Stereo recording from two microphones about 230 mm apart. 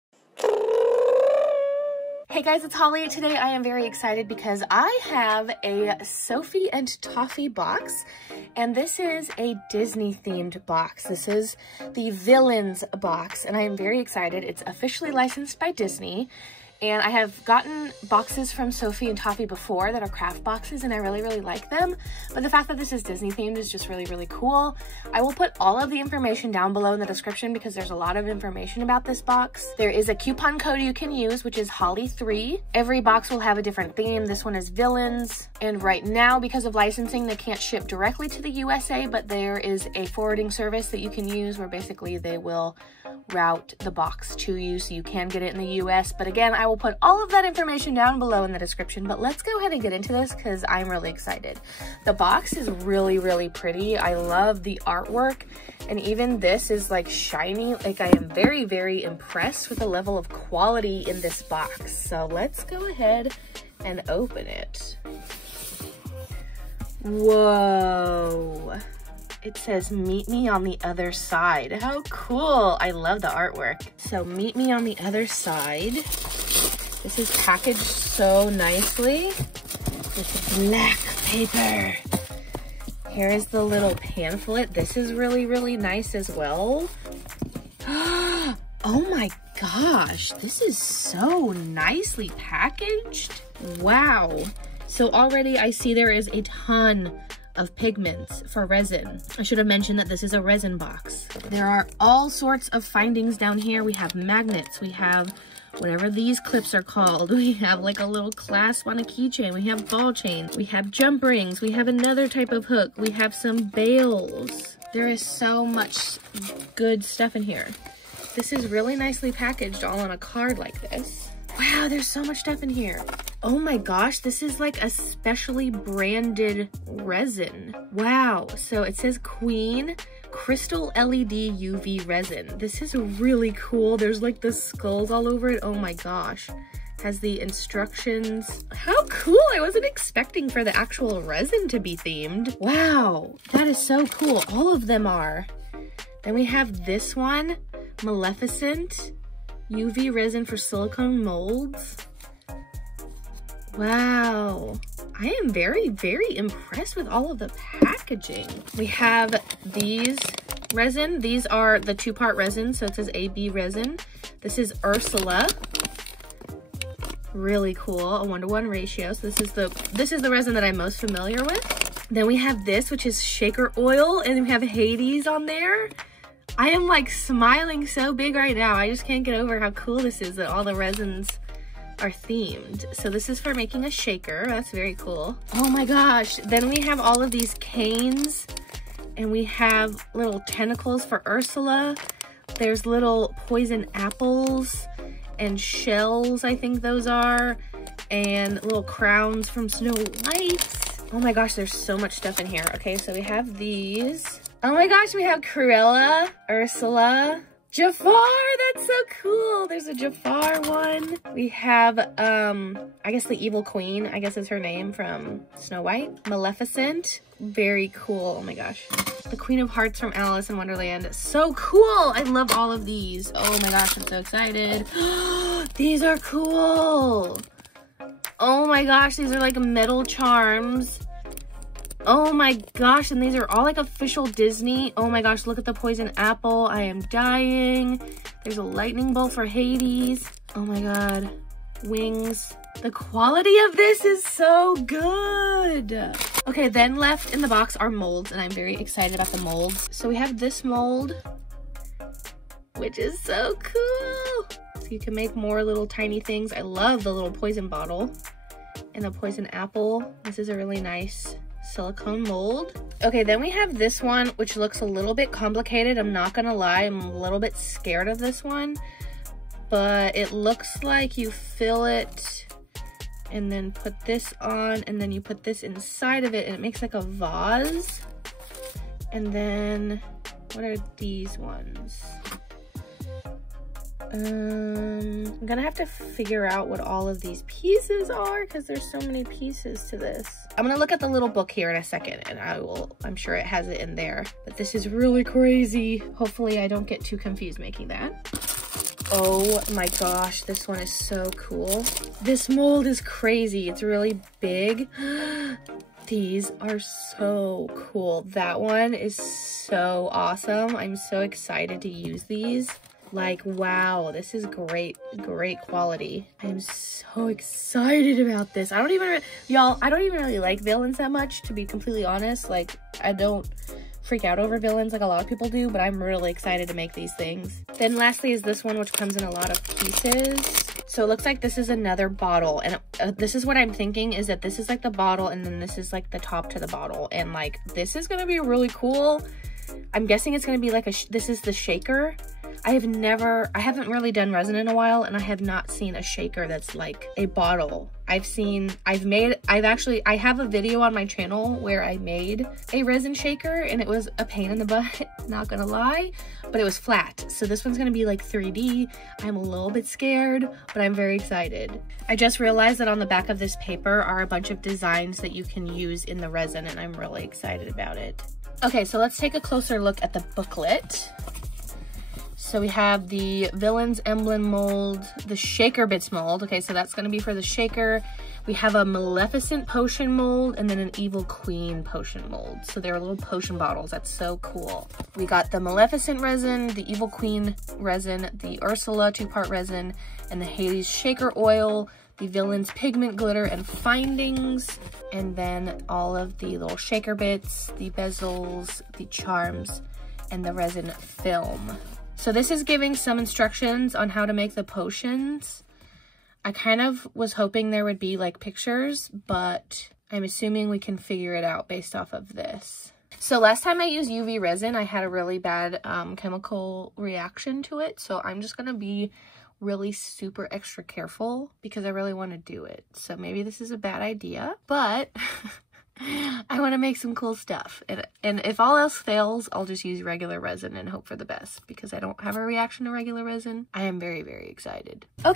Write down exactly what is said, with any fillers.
Hey guys, it's Holly. Today I am very excited because I have a Sophie and Toffee box, and this is a Disney themed box. This is the Villains box, and I am very excited. It's officially licensed by Disney, and I have gotten boxes from Sophie and Toffee before that are craft boxes, and I really, really like them. But the fact that this is Disney themed is just really, really cool. I will put all of the information down below in the description because there's a lot of information about this box. There is a coupon code you can use, which is Holly three. Every box will have a different theme. This one is Villains. And right now, because of licensing, they can't ship directly to the U S A, but there is a forwarding service that you can use where basically they will route the box to you so you can get it in the U S. But again, I will put all of that information down below in the description, but let's go ahead and get into this because I'm really excited. The box is really, really pretty. I love the artwork, and even this is like shiny. Like, I am very, very impressed with the level of quality in this box. So let's go ahead and open it. Whoa. It says, meet me on the other side. How cool. I love the artwork. So meet me on the other side. This is packaged so nicely with black paper. Here is the little pamphlet. This is really, really nice as well. Oh my gosh, this is so nicely packaged. Wow. So already I see there is a ton of pigments for resin. I should have mentioned that this is a resin box. There are all sorts of findings down here. We have magnets, we have whatever these clips are called, we have like a little clasp on a keychain, we have ball chains, we have jump rings, we have another type of hook, we have some bails. There is so much good stuff in here. This is really nicely packaged all on a card like this. Wow, there's so much stuff in here. Oh my gosh, this is like a specially branded resin. Wow, so it says Queen Crystal L E D U V resin. This is really cool. There's like the skulls all over it. Oh my gosh. Has the instructions. How cool. I wasn't expecting for the actual resin to be themed. Wow, that is so cool. All of them are. Then we have this one, Maleficent U V resin for silicone molds. Wow, I am very, very impressed with all of the packaging. We have these resin. These are the two-part resin, so it says A B resin. This is Ursula. Really cool, a one to one ratio. So this is the this is the resin that I'm most familiar with. Then we have this, which is Shaker oil, and then we have Hades on there. I am like smiling so big right now. I just can't get over how cool this is that all the resins are themed. So this is for making a shaker. That's very cool. Oh my gosh. Then we have all of these canes, and we have little tentacles for Ursula. There's little poison apples and shells, I think those are, and little crowns from Snow White. Oh my gosh, there's so much stuff in here. Okay, so we have these. Oh my gosh, we have Cruella, Ursula, Jafar, that's so cool. There's a Jafar one. We have, um, I guess the Evil Queen, I guess is her name from Snow White. Maleficent, very cool, oh my gosh. The Queen of Hearts from Alice in Wonderland, so cool. I love all of these. Oh my gosh, I'm so excited. These are cool. Oh my gosh, these are like metal charms. Oh my gosh, and these are all like official Disney. Oh my gosh, look at the poison apple. I am dying. There's a lightning bolt for Hades. Oh my god. Wings. The quality of this is so good. Okay, then left in the box are molds, and I'm very excited about the molds. So we have this mold, which is so cool. So you can make more little tiny things. I love the little poison bottle and the poison apple. This is a really nice silicone mold. Okay, then we have this one, which looks a little bit complicated. I'm not gonna lie, I'm a little bit scared of this one, but it looks like you fill it and then put this on, and then you put this inside of it, and it makes like a vase. And then what are these ones? Um, I'm gonna have to figure out what all of these pieces are because there's so many pieces to this. I'm gonna look at the little book here in a second, and I will, I'm sure it has it in there, but this is really crazy. Hopefully I don't get too confused making that. Oh my gosh, this one is so cool. This mold is crazy. It's really big. These are so cool. That one is so awesome. I'm so excited to use these. Like, wow, this is great, great quality. I'm so excited about this. I don't even, y'all, I don't even really like villains that much, to be completely honest. Like, I don't freak out over villains like a lot of people do, but I'm really excited to make these things. Then lastly is this one, which comes in a lot of pieces. So it looks like this is another bottle, and uh, this is what I'm thinking, is that this is like the bottle, and then this is like the top to the bottle, and like this is gonna be really cool. I'm guessing it's gonna be like a, sh this is the shaker. I have never, I haven't really done resin in a while, and I have not seen a shaker that's like a bottle. I've seen, I've made, I've actually, I have a video on my channel where I made a resin shaker, and it was a pain in the butt, not gonna lie, but it was flat. So this one's gonna be like three D. I'm a little bit scared, but I'm very excited. I just realized that on the back of this paper are a bunch of designs that you can use in the resin, and I'm really excited about it. Okay, so let's take a closer look at the booklet. So we have the Villains Emblem mold, the Shaker Bits mold. Okay, so that's gonna be for the shaker. We have a Maleficent potion mold, and then an Evil Queen potion mold. So they're little potion bottles. That's so cool. We got the Maleficent resin, the Evil Queen resin, the Ursula two-part resin, and the Hades shaker oil, the Villains pigment glitter and findings, and then all of the little shaker bits, the bezels, the charms, and the resin film. So this is giving some instructions on how to make the potions. I kind of was hoping there would be like pictures, but I'm assuming we can figure it out based off of this. So last time I used U V resin, I had a really bad um, chemical reaction to it. So I'm just gonna be really super extra careful because I really want to do it. So maybe this is a bad idea, but I want to make some cool stuff, and, and if all else fails, I'll just use regular resin and hope for the best because I don't have a reaction to regular resin. I am very, very excited. Okay.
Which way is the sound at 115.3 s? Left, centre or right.
Centre.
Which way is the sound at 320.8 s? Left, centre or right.
Centre.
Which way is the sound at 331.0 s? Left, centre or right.
Centre.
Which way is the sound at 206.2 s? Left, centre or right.
Centre.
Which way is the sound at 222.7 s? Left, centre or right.
Centre.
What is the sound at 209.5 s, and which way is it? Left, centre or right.
Speech, centre.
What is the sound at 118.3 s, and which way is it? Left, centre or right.
Speech, centre.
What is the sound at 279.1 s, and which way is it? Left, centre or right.
Music, centre.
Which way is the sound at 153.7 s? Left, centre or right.
Centre.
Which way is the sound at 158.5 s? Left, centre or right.
Centre.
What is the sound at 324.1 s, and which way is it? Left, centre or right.
A woman's voice, centre.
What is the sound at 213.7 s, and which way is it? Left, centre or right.
Speech, centre.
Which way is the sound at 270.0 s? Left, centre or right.
Centre.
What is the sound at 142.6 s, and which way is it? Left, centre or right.
Speech, centre.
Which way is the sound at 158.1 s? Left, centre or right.
Centre.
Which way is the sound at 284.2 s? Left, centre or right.
Centre.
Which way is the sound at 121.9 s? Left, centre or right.
Centre.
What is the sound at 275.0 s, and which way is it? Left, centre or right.
Speech, centre.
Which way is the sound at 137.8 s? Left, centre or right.
Centre.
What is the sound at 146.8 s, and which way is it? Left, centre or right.
Speech, centre.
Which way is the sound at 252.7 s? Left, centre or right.
Centre.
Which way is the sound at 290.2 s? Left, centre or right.
Centre.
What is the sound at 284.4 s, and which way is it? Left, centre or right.
Speech, centre.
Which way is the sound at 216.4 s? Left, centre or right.
Centre.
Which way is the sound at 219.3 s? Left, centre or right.
Centre.